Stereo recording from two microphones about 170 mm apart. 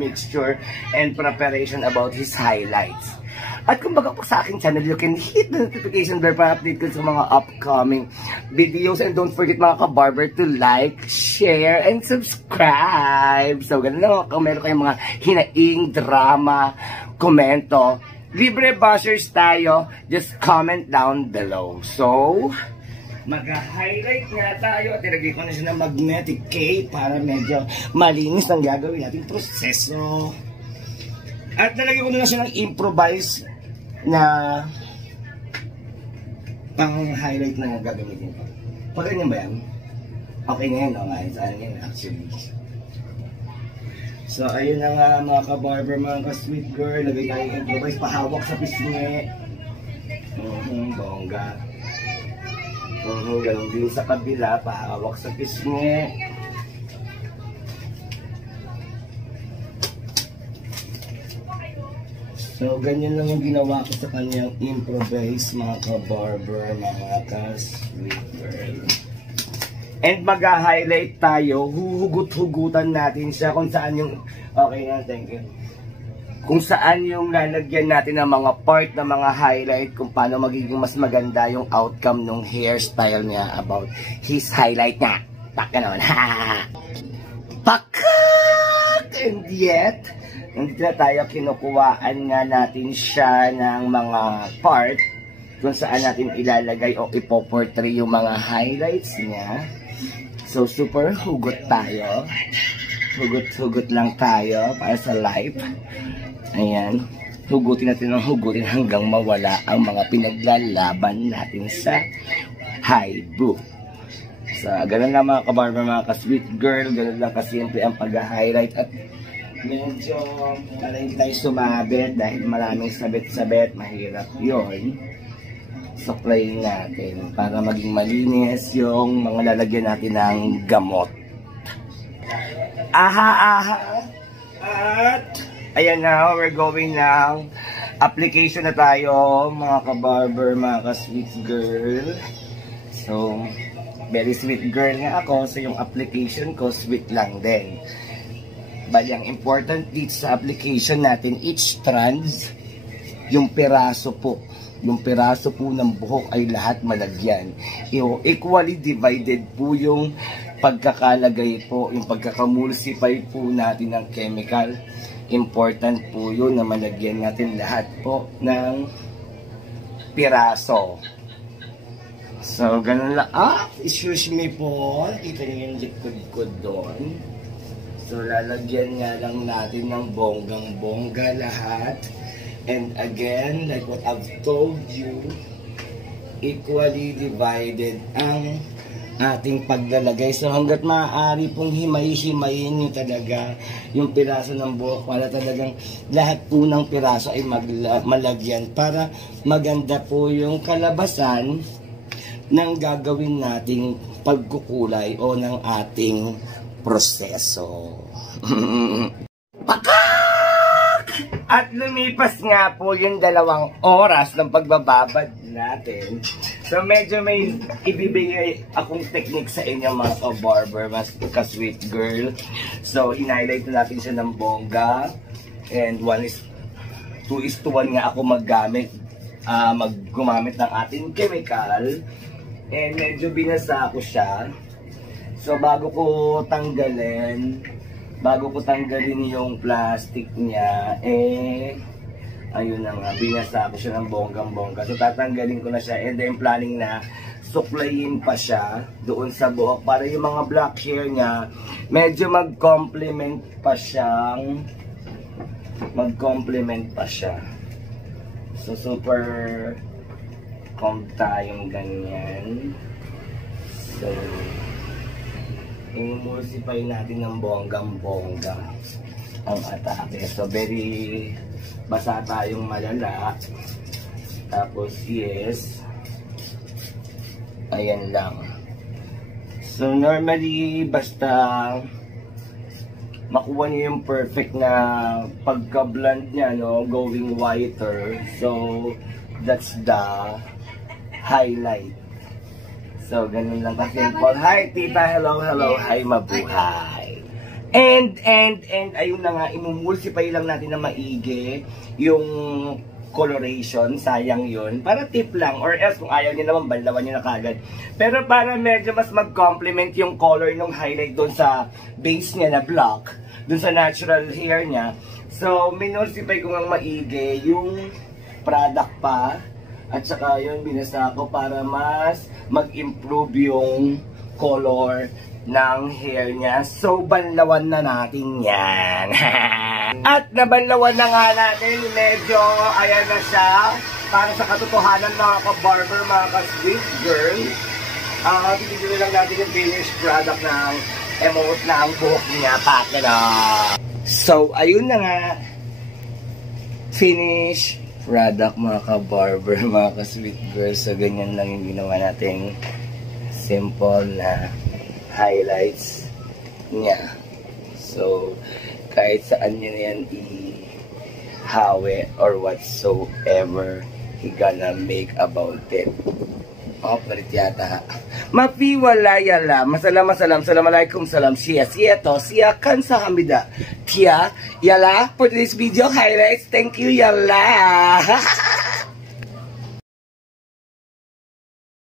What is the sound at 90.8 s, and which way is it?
A man's voice, 10° left (ahead or behind).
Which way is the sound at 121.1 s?
35° left (ahead or behind).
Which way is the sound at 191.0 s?
35° right (ahead or behind).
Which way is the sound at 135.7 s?
10° left (ahead or behind).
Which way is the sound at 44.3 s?
60° right (ahead or behind).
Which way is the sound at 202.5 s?
45° right (ahead or behind).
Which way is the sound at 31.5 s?
55° right (ahead or behind).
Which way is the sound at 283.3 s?
10° left (ahead or behind).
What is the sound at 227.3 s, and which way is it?
A man's voice, 5° left (ahead or behind).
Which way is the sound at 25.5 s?
60° right (ahead or behind).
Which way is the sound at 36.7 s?
70° right (ahead or behind).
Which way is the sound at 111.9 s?
5° left (ahead or behind).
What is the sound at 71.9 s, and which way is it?
A man's voice, 15° left (ahead or behind).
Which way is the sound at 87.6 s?
15° left (ahead or behind).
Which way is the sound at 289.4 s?
15° left (ahead or behind).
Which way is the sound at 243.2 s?
5° left (ahead or behind).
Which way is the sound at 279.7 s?
5° left (ahead or behind).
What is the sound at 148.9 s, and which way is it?
Speech, 25° left (ahead or behind).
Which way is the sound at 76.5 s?
10° left (ahead or behind).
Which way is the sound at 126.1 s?
20° left (ahead or behind).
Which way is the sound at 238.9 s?
15° left (ahead or behind).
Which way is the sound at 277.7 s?
25° left (ahead or behind).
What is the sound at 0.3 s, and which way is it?
Speech, 5° left (ahead or behind).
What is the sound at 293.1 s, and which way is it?
A man's voice, 5° left (ahead or behind).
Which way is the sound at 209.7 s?
20° left (ahead or behind).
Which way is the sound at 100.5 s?
15° left (ahead or behind).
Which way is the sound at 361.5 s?
5° left (ahead or behind).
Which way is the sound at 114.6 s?
Centre (ahead or behind).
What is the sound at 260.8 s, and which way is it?
Speech, 5° left (ahead or behind).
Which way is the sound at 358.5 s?
20° left (ahead or behind).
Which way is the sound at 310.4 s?
10° left (ahead or behind).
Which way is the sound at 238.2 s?
Centre (ahead or behind).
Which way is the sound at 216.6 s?
25° left (ahead or behind).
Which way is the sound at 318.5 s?
Centre (ahead or behind).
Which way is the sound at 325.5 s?
15° left (ahead or behind).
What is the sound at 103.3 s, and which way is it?
Speech, 20° left (ahead or behind).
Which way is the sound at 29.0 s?
55° right (ahead or behind).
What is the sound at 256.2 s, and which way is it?
Speech, 5° left (ahead or behind).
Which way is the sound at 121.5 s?
20° left (ahead or behind).